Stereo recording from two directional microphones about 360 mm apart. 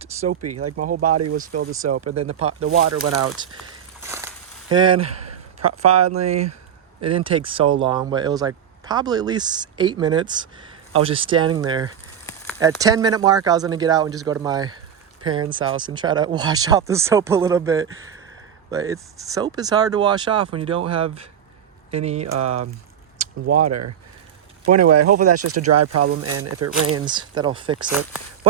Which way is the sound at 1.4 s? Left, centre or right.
Right.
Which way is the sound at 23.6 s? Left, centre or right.
Right.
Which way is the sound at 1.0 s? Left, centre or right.
Right.